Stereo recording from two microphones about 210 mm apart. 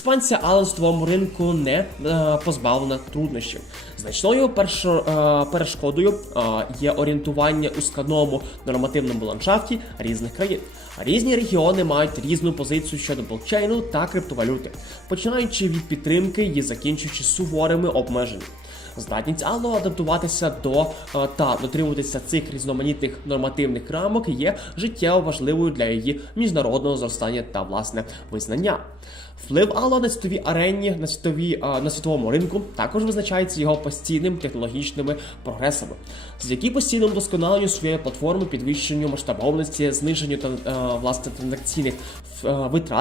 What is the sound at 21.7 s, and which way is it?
Speech, 20° left (ahead or behind).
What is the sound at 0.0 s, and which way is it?
Speech, 30° left (ahead or behind).